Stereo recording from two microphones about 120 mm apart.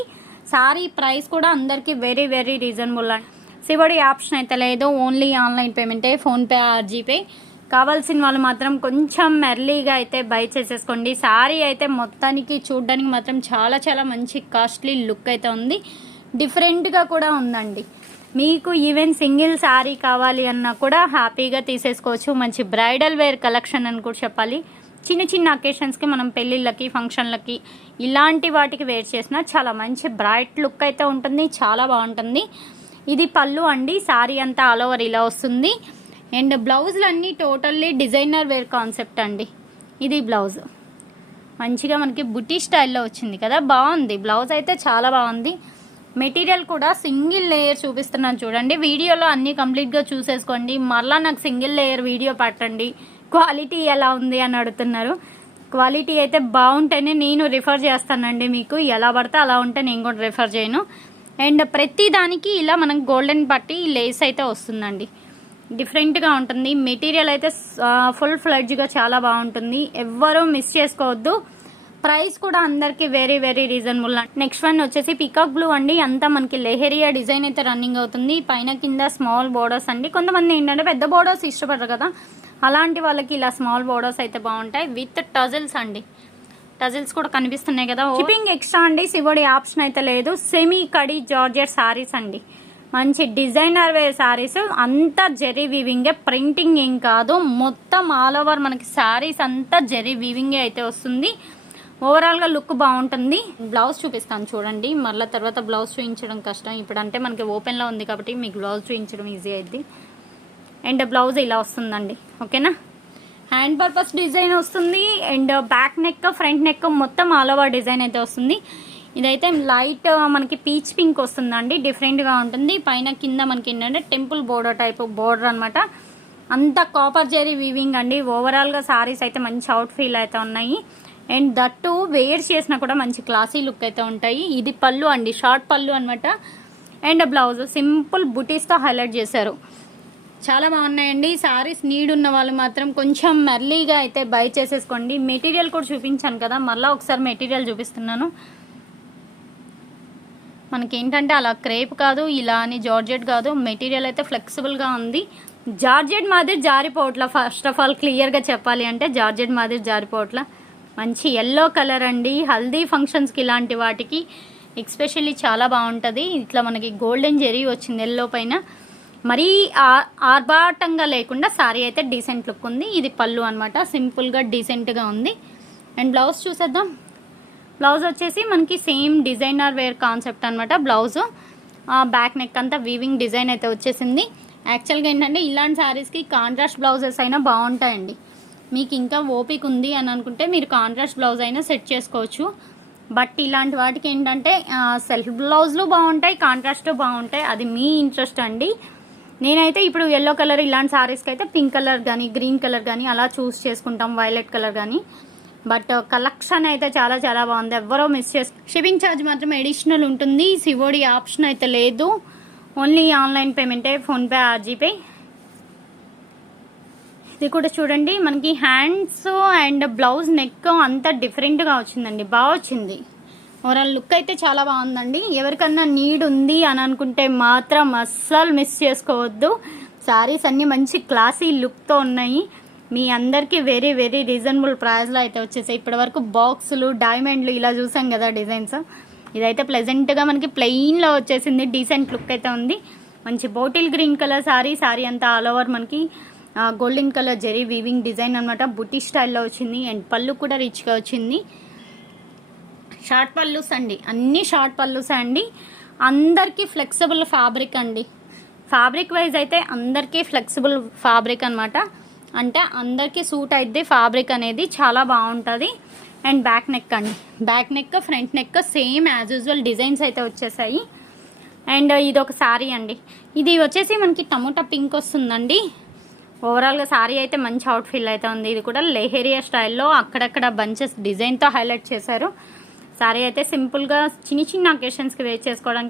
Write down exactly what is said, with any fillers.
Sorry price కూడా అందరికీ very very reasonable అండి. సివడి ఆప్షన్ అయితే లేదు, only online పేమెంటే, PhonePe are GPay. కావాల్సిన వాళ్ళు మాత్రం కొంచెం ఎర్లీగా అయితే బై చేసేసుకోండి. సారీ అయితే మొత్తానికి చూడడానికి మాత్రం చాలా చాలా మంచి కాస్ట్లీ లుక్ అయితే ఉంది, డిఫరెంట్గా కూడా ఉందండి. మీకు ఈవెన్ సింగిల్ శారీ కావాలి అన్నా కూడా హ్యాపీగా తీసేసుకోవచ్చు. మంచి బ్రైడల్ వేర్ కలెక్షన్ అని కూడా చెప్పాలి. చిన్న చిన్న అకేషన్స్కి మనం పెళ్ళిళ్ళకి ఫంక్షన్లకి ఇలాంటి వాటికి వేర్ చేసినా చాలా మంచి బ్రైట్ లుక్ అయితే ఉంటుంది, చాలా బాగుంటుంది. ఇది పళ్ళు అండి, శారీ అంతా ఆల్ ఓవర్ ఇలా వస్తుంది. అండ్ బ్లౌజులు అన్నీ టోటల్లీ డిజైనర్ వేర్ కాన్సెప్ట్ అండి. ఇది బ్లౌజ్ మంచిగా మనకి బుటీ స్టైల్లో వచ్చింది కదా, బాగుంది. బ్లౌజ్ అయితే చాలా బాగుంది. మెటీరియల్ కూడా సింగిల్ లేయర్ చూపిస్తున్నాను చూడండి. వీడియోలో అన్నీ కంప్లీట్గా చూసేసుకోండి. మరలా నాకు సింగిల్ లేయర్ వీడియో పట్టండి, క్వాలిటీ ఎలా ఉంది అని అడుగుతున్నారు. క్వాలిటీ అయితే బాగుంటేనే నేను రిఫర్ చేస్తానండి మీకు. ఎలా పడితే అలా ఉంటే నేను కూడా రిఫర్ చేయను. అండ్ ప్రతి దానికి ఇలా మనకు గోల్డెన్ పట్టి లేస్ అయితే వస్తుందండి, డిఫరెంట్గా ఉంటుంది. మెటీరియల్ అయితే ఫుల్ ఫ్లెడ్జ్గా చాలా బాగుంటుంది, ఎవ్వరూ మిస్ చేసుకోవద్దు. ప్రైస్ కూడా అందరికి very very reasonable. Next one వచ్చేసి పికాక్ బ్లూ అండి. అంతా మనకి లెహరియా డిజైన్ అయితే రన్నింగ్ అవుతుంది. పైన కింద స్మాల్ బోర్డర్స్ అండి. కొంతమంది ఏంటంటే పెద్ద బోర్డర్స్ ఇష్టపడరు కదా, అలాంటి వాళ్ళకి ఇలా స్మాల్ బోర్డర్స్ అయితే బాగుంటాయి విత్ టజిల్స్ అండి. టజిల్స్ కూడా కనిపిస్తున్నాయి కదా. షిప్పింగ్ ఎక్స్ట్రా అండి, సివడి ఆప్షన్ అయితే లేదు. సెమీ కడి జార్జెట్ సారీస్ అండి, మంచి డిజైనర్ వేర్ సారీస్. అంతా జెరీ వీవింగే, ప్రింటింగ్ ఏం కాదు. మొత్తం ఆల్ ఓవర్ మనకి సారీస్ అంతా జెరీ వీవింగే అయితే వస్తుంది. ఓవరాల్గా లుక్ బాగుంటుంది. బ్లౌజ్ చూపిస్తాను చూడండి, మళ్ళీ తర్వాత బ్లౌజ్ చూపించడం కష్టం. ఇప్పుడు అంటే మనకి ఓపెన్లో ఉంది కాబట్టి మీకు బ్లౌజ్ చూపించడం ఈజీ అయింది. అండ్ బ్లౌజ్ ఇలా వస్తుందండి, ఓకేనా. హ్యాండ్ పర్పస్ డిజైన్ వస్తుంది. And back neck front neck మొత్తం ఆల్ ఓవర్ డిజైన్ అయితే వస్తుంది. ఇదైతే లైట్ మనకి పీచ్ పింక్ వస్తుందండి, డిఫరెంట్గా ఉంటుంది. పైన కింద మనకి ఏంటంటే టెంపుల్ బోర్డర్ టైప్ బోర్డర్ అనమాట. అంతా కాపర్ జెరీ వీవింగ్ అండి. ఓవరాల్గా సారీస్ అయితే మంచి అవుట్ ఫీల్ అయితే ఉన్నాయి. అండ్ దట్టు వేర్ చేసినా కూడా మంచి క్లాసీ లుక్ అయితే ఉంటాయి. ఇది పళ్ళు అండి, షార్ట్ పళ్ళు అనమాట. అండ్ బ్లౌజ్ సింపుల్ బుటీస్తో హైలైట్ చేశారు, చాలా బాగున్నాయండి. సారీస్ నీడ్ ఉన్న వాళ్ళు మాత్రం కొంచెం ఎర్లీగా అయితే బై చేసేసుకోండి. మెటీరియల్ కూడా చూపించాను కదా, మళ్ళీ ఒకసారి మెటీరియల్ చూపిస్తున్నాను. మనకి ఏంటంటే అలా క్రేప్ కాదు, ఇలా అని జార్జెట్ కాదు. మెటీరియల్ అయితే ఫ్లెక్సిబుల్గా ఉంది. జార్జెట్ మాదిరి జారిపోవట్లా. ఫస్ట్ ఆఫ్ ఆల్ క్లియర్గా చెప్పాలి అంటే జార్జెట్ మాదిరి జారిపోవట్లా. మంచి ఎల్లో కలర్ అండి. హల్దీ ఫంక్షన్స్కి ఇలాంటి వాటికి ఎక్స్పెషల్లీ చాలా బాగుంటుంది. ఇట్లా మనకి గోల్డెన్ జెరీ వచ్చింది ఎల్లో పైన, మరీ ఆర్భాటంగా లేకుండా సారీ అయితే డీసెంట్ లుక్ ఉంది. ఇది పళ్ళు అనమాట, సింపుల్గా డీసెంట్గా ఉంది. అండ్ బ్లౌజ్ చూసేద్దాం. బ్లౌజ్ వచ్చేసి మనకి సేమ్ డిజైనర్ వేర్ కాన్సెప్ట్ అనమాట. బ్లౌజ్ బ్యాక్ నెక్ అంతా వీవింగ్ డిజైన్ అయితే వచ్చేసింది. యాక్చువల్గా ఏంటంటే ఇలాంటి సారీస్కి కాంట్రాస్ట్ బ్లౌజెస్ అయినా బాగుంటాయండి. మీకు ఇంకా ఓపిక ఉంది అని అనుకుంటే మీరు కాంట్రాస్ట్ బ్లౌజ్ అయినా సెట్ చేసుకోవచ్చు. బట్ ఇలాంటి వాటికి ఏంటంటే సెల్ఫ్ బ్లౌజ్లు బాగుంటాయి, కాంట్రాస్ట్ బాగుంటాయి, అది మీ ఇంట్రెస్ట్ అండి. నేనైతే ఇప్పుడు ఎల్లో కలర్ ఇలాంటి సారీస్కి అయితే పింక్ కలర్ కానీ గ్రీన్ కలర్ కానీ అలా చూస్ చేసుకుంటాం, వైలెట్ కలర్ కానీ. బట్ కలెక్షన్ అయితే చాలా చాలా బాగుంది, ఎవరో మిస్ చేసు. షిప్పింగ్ ఛార్జ్ మాత్రం ఎడిషనల్ ఉంటుంది. సివోడి ఆప్షన్ అయితే లేదు, only online పేమెంటే, PhonePe are GPay. ఇది కూడా చూడండి, మనకి హ్యాండ్స్ అండ్ బ్లౌజ్ నెక్ అంతా డిఫరెంట్గా వచ్చిందండి, బాగా వచ్చింది. ఓవరాల్ లుక్ అయితే చాలా బాగుందండి. ఎవరికన్నా నీడ్ ఉంది అని అనుకుంటే మాత్రం అస్సలు మిస్ చేసుకోవద్దు. శారీస్ అన్నీ మంచి క్లాసీ లుక్తో ఉన్నాయి. మీ అందరికీ వెరీ వెరీ రీజనబుల్ ప్రైస్లో అయితే వచ్చేసాయి. ఇప్పటి వరకు బాక్సులు డైమండ్లు ఇలా చూసాం కదా డిజైన్స్. ఇదైతే ప్లెజెంట్గా మనకి ప్లెయిన్లో వచ్చేసింది, డీసెంట్ లుక్ అయితే ఉంది. మంచి bottle green colour sorry. Sorry అంతా ఆల్ ఓవర్ మనకి golden colour zari weaving design అనమాట, బుటీ స్టైల్లో వచ్చింది. అండ్ పళ్ళు కూడా రిచ్గా వచ్చింది. షార్ట్ పళ్ళుస్ అండి, అన్ని షార్ట్ పళ్ళుస్ అండి. అందరికీ ఫ్లెక్సిబుల్ ఫ్యాబ్రిక్ అండి. ఫ్యాబ్రిక్ వైజ్ అయితే అందరికీ ఫ్లెక్సిబుల్ ఫ్యాబ్రిక్ అనమాట. అంటే అందరికీ సూట్ అయితే ఫ్యాబ్రిక్ అనేది చాలా బాగుంటుంది. అండ్ బ్యాక్ నెక్ అండి, back neck front neck same as usual designs అయితే వచ్చేసాయి. అండ్ ఇది ఒక శారీ అండి. ఇది వచ్చేసి మనకి టమోటా పింక్ వస్తుందండి. ఓవరాల్గా శారీ అయితే మంచి అవుట్ ఫీల్ అయితే ఉంది. ఇది కూడా లెహరియా స్టైల్లో అక్కడక్కడ బంచెస్ డిజైన్తో హైలైట్ చేశారు. శారీ అయితే సింపుల్గా చిన్న చిన్న అకేషన్స్కి వేర్ చేసుకోవడానికి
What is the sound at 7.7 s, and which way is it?
A woman's voice, 20° right (ahead or behind).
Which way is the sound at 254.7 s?
25° right (ahead or behind).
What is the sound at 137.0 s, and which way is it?
A woman's voice, 10° right (ahead or behind).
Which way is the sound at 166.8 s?
15° left (ahead or behind).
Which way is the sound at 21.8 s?
25° left (ahead or behind).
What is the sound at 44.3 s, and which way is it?
A woman's voice, 15° left (ahead or behind).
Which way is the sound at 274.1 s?
35° right (ahead or behind).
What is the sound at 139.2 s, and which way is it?
A woman's voice, centre (ahead or behind).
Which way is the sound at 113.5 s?
45° right (ahead or behind).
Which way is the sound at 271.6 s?
15° right (ahead or behind).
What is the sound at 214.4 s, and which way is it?
A woman's voice, 15° right (ahead or behind).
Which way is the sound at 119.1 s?
55° right (ahead or behind).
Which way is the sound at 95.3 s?
20° right (ahead or behind).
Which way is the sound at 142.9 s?
90° right.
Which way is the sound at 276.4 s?
15° right (ahead or behind).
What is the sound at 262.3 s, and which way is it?
A woman's voice, 40° right (ahead or behind).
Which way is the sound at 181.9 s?
15° right (ahead or behind).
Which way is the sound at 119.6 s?
30° right (ahead or behind).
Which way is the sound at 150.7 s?
Centre (ahead or behind).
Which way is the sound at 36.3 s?
75° right (ahead or behind).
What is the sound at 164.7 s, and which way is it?
A woman's voice, 10° left (ahead or behind).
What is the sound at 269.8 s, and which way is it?
A woman's voice, 30° right (ahead or behind).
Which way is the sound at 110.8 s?
10° right (ahead or behind).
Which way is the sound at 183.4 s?
20° left (ahead or behind).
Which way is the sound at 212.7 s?
15° right (ahead or behind).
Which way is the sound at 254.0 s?
90° right.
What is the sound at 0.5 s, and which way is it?
A woman's voice, 35° right (ahead or behind).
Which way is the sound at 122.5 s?
40° right (ahead or behind).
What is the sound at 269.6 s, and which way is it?
A woman's voice, 50° right (ahead or behind).